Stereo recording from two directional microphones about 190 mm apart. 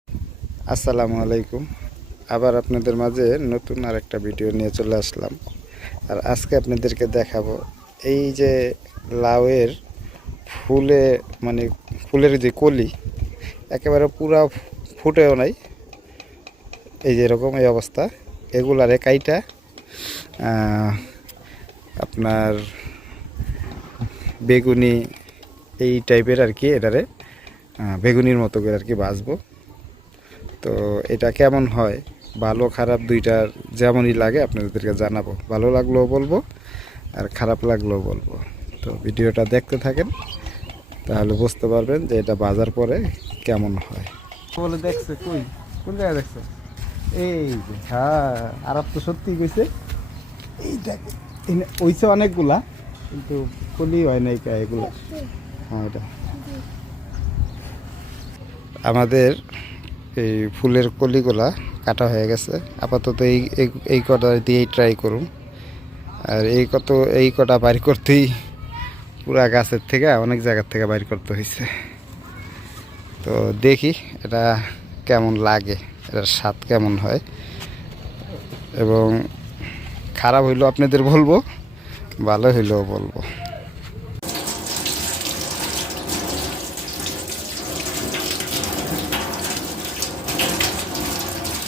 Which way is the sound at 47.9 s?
10° left (ahead or behind).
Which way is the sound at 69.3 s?
5° left (ahead or behind).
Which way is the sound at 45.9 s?
5° left (ahead or behind).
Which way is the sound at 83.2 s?
5° left (ahead or behind).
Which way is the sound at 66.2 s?
5° left (ahead or behind).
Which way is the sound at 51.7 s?
25° left (ahead or behind).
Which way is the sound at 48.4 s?
20° left (ahead or behind).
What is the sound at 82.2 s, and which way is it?
Speech, centre (ahead or behind).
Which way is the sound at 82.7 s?
15° right (ahead or behind).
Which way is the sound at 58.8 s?
Centre (ahead or behind).